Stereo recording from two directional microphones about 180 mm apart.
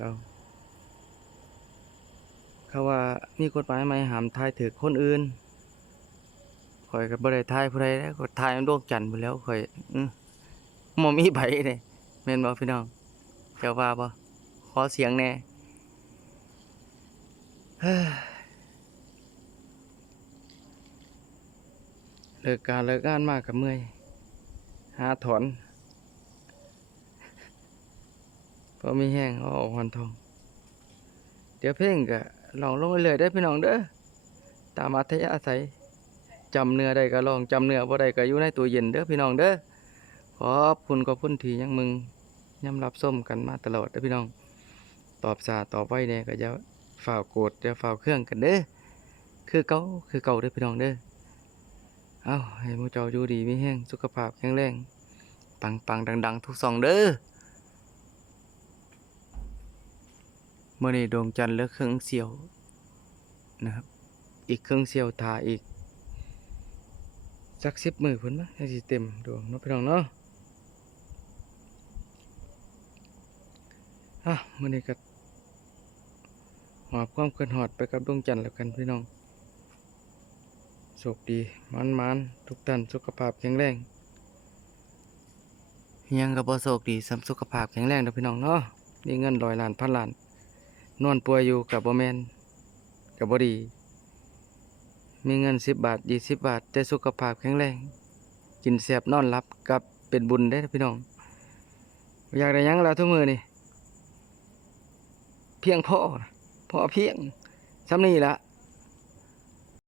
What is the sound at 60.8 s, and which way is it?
Speech, centre (ahead or behind).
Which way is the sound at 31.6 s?
25° right (ahead or behind).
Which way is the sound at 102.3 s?
20° right (ahead or behind).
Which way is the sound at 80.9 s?
35° right (ahead or behind).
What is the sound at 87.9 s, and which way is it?
Speech, 20° right (ahead or behind).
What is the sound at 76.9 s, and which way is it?
Speech, 35° right (ahead or behind).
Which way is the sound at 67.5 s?
30° right (ahead or behind).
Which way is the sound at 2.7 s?
20° right (ahead or behind).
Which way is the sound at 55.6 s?
10° right (ahead or behind).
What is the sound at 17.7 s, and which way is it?
Gasp, 20° right (ahead or behind).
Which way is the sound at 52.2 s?
20° right (ahead or behind).